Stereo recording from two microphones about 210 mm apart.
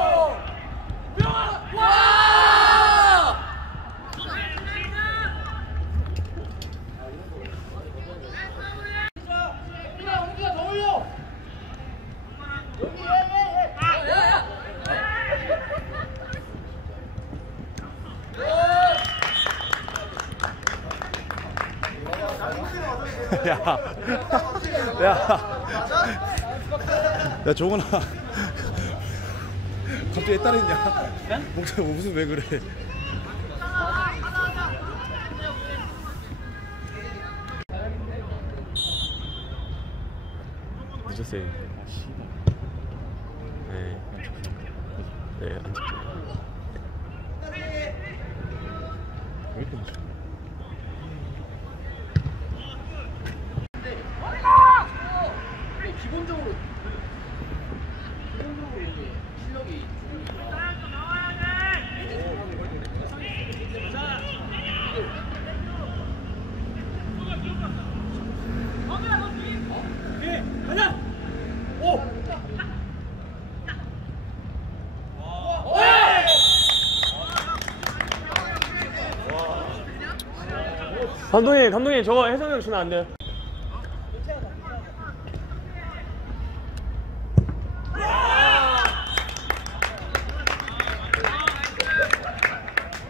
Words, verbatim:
야, 야, 야, 종훈아, 갑자기 따라했냐? 목소리 무슨 왜 그래? 늦었어요. 네, 네, 안 찍게. 왜 이렇게 늦어? 기본적으로 기본적으로 이제 실력이 나와야 돼. 가자. 오. 감독님, 감독님 저거 혜성이 형 주면 안 돼요.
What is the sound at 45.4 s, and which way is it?
Speech, 5° left (ahead or behind).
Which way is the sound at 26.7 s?
25° left (ahead or behind).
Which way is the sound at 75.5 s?
30° right (ahead or behind).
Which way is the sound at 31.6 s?
55° left (ahead or behind).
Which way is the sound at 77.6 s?
35° right (ahead or behind).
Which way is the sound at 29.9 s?
55° left (ahead or behind).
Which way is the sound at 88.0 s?
30° right (ahead or behind).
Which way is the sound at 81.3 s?
20° left (ahead or behind).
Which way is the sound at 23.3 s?
Centre (ahead or behind).